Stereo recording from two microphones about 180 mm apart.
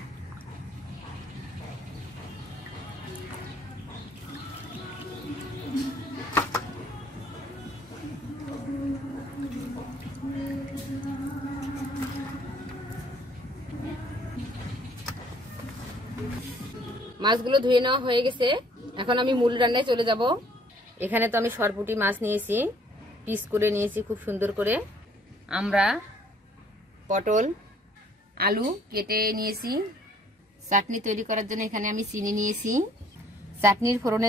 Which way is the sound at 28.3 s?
55° right (ahead or behind).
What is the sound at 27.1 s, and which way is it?
A woman's voice, 45° right (ahead or behind).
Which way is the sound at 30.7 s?
40° right (ahead or behind).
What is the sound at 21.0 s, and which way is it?
A woman's voice, 10° right (ahead or behind).